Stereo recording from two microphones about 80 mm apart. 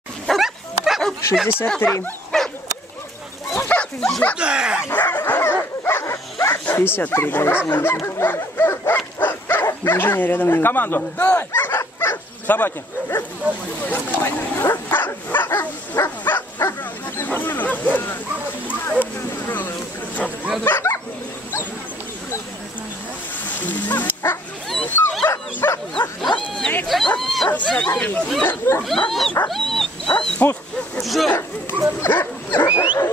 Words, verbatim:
шестьдесят три. пятьдесят три, да, извините. Движение рядом не. Команду! Собаки! Пуск!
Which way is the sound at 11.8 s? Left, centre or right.
Left.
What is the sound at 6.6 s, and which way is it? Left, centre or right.
Speech, left.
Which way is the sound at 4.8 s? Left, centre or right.
Left.